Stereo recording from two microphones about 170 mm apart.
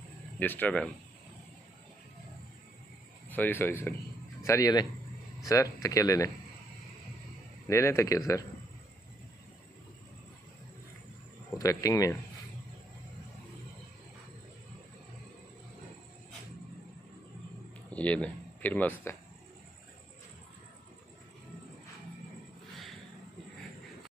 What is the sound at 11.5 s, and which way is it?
Speech, 20° left (ahead or behind).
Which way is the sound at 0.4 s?
10° left (ahead or behind).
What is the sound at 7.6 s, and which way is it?
Speech, 15° left (ahead or behind).